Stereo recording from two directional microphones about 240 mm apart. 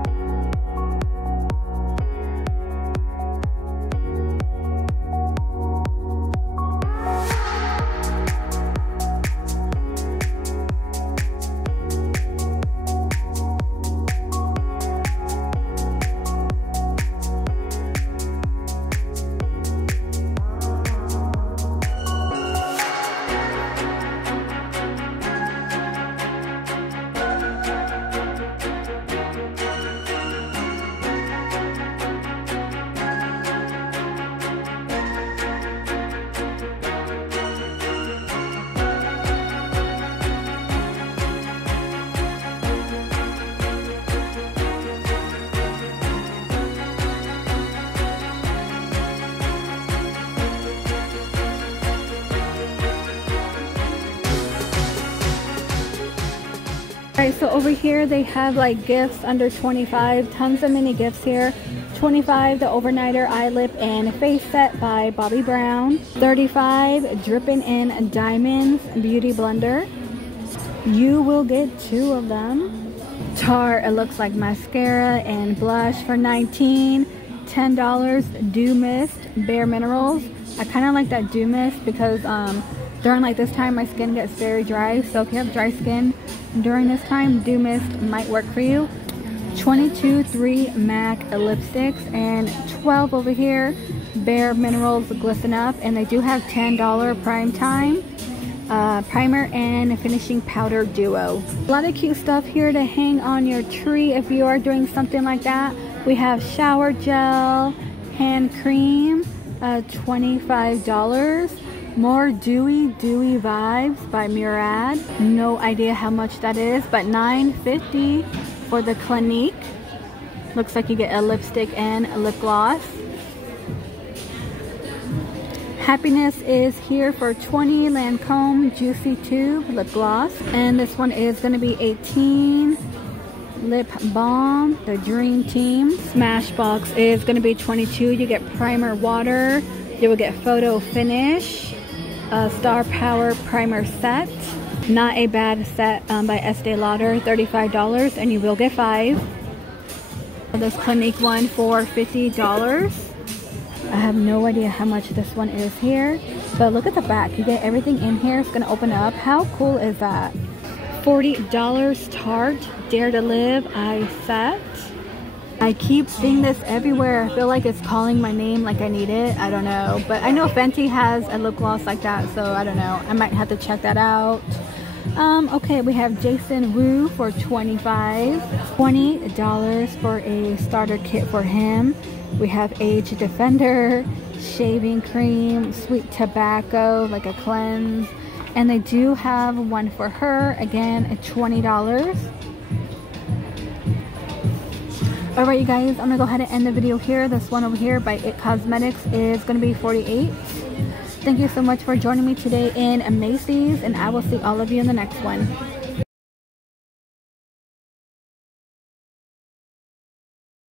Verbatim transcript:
Alright, so over here they have like gifts under twenty-five, tons of mini gifts here. twenty-five, the overnighter eye lip and face set by Bobbi Brown. thirty-five, dripping in diamonds beauty blender. You will get two of them. Tarte, it looks like mascara and blush for nineteen. ten dollars, Dew Mist Bare Minerals. I kind of like that Dew Mist because um during like this time my skin gets very dry, so if you have dry skin during this time, Dew Mist might work for you. twenty-two, three MAC lipsticks and twelve over here, Bare Minerals Glisten Up, and they do have ten dollar Prime Time uh, primer and finishing powder duo. A lot of cute stuff here to hang on your tree if you are doing something like that. We have shower gel, hand cream, uh, twenty-five dollars. More Dewy Dewy Vibes by Murad. No idea how much that is, but nine fifty for the Clinique. Looks like you get a lipstick and a lip gloss. Happiness is here for twenty. Lancome Juicy Tube lip gloss, and this one is going to be eighteen. Lip balm, the Dream Team. Smashbox is going to be twenty-two. You get primer water. You will get photo finish. Uh, Star Power primer set, not a bad set um, by Estee Lauder, thirty-five dollars, and you will get five. This Clinique one for fifty dollars. I have no idea how much this one is here, but look at the back. You get everything in here. It's going to open up. How cool is that? forty dollars Tarte Dare to Live eye set. I keep seeing this everywhere. I feel like it's calling my name like I need it. I don't know. But I know Fenty has a lip gloss like that, so I don't know. I might have to check that out. Um, okay, we have Jason Wu for twenty-five dollars. twenty dollars for a starter kit for him. We have Age Defender, shaving cream, sweet tobacco, like a cleanse. And they do have one for her. Again, at twenty dollars. Alright you guys, I'm going to go ahead and end the video here. This one over here by It Cosmetics is going to be forty-eight dollars. Thank you so much for joining me today in Macy's, and I will see all of you in the next one.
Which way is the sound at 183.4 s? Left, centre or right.
Left.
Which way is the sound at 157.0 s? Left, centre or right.
Centre.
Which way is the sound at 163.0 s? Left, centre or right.
Centre.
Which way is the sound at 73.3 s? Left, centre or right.
Centre.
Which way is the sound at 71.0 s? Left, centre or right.
Centre.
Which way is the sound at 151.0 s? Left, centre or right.
Centre.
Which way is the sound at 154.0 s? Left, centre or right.
Centre.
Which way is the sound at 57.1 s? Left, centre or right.
Centre.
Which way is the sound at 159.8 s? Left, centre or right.
Centre.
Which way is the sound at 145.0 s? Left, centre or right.
Centre.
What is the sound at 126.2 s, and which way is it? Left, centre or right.
Speech, centre.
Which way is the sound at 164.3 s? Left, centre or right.
Centre.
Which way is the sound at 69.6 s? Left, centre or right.
Centre.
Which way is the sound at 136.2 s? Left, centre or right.
Centre.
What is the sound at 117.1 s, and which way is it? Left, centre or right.
Speech, centre.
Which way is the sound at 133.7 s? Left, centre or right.
Centre.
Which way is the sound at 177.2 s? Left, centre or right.
Centre.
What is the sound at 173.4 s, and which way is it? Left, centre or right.
Speech, left.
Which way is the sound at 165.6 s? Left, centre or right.
Centre.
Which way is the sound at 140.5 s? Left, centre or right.
Centre.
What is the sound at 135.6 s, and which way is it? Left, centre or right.
Speech, centre.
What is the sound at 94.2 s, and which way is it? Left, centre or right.
Speech, centre.